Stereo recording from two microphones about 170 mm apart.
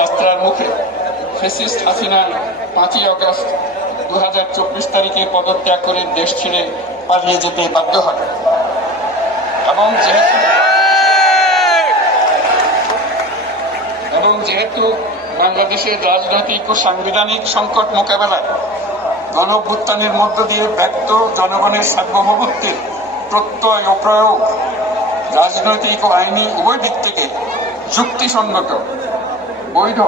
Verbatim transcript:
যাত্রার মুখে ফ্যাসিস্ট হাসিনা পাঁচই আগস্ট দু হাজার চব্বিশ তারিখে পদত্যাগ করে দেশ ছেড়ে পালিয়ে যেতে বাধ্য হয় এবং যেহেতু এবং যেহেতু বাংলাদেশের রাজনৈতিক ও সাংবিধানিক সংকট মোকাবেলায় গণঅভ্যুত্থানের মধ্য দিয়ে ব্যক্ত জনগণের সার্বভৌমত্বের প্রত্যয় ও প্রয়োগ রাজনৈতিক ও আইনি উভয় দিক থেকে যুক্তিসঙ্গত বৈধ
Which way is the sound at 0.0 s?
50° left (ahead or behind).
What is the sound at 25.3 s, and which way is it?
A man's voice, 15° right (ahead or behind).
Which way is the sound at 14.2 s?
80° right.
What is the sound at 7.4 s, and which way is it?
A man's voice, 30° left (ahead or behind).